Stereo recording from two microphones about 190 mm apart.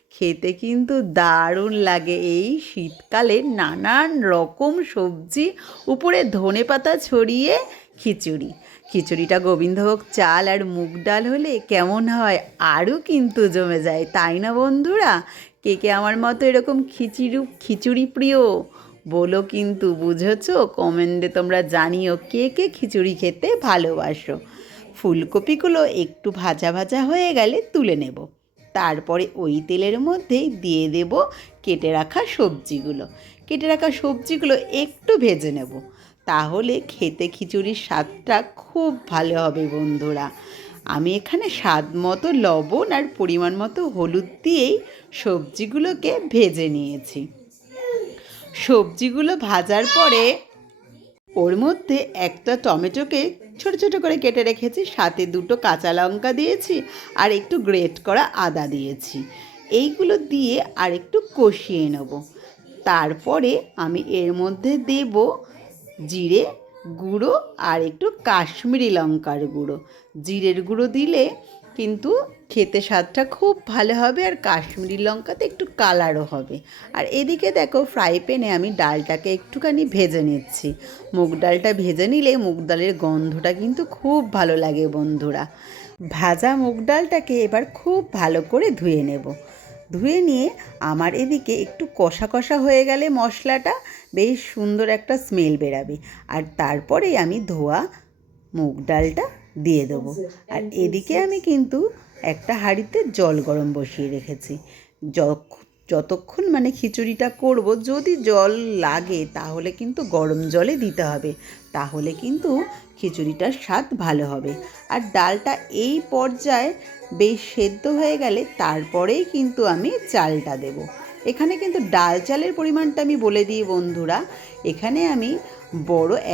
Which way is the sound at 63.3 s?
5° right (ahead or behind).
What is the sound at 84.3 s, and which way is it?
Speech, 15° right (ahead or behind).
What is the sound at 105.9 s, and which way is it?
A woman's voice, 10° right (ahead or behind).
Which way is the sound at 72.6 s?
20° right (ahead or behind).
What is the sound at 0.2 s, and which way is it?
Speech, 15° right (ahead or behind).